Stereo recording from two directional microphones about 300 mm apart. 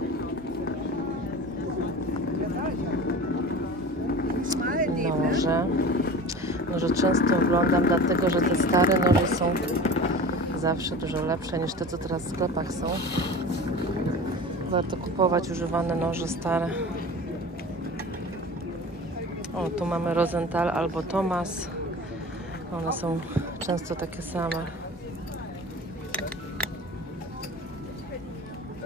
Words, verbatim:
Noże. Noże często oglądam, dlatego że te stare noże są zawsze dużo lepsze niż te, co teraz w sklepach są. Warto kupować używane noże stare. O, tu mamy Rosenthal albo Thomas. One są często takie same.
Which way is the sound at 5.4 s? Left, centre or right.
Centre.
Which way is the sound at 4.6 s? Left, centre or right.
Right.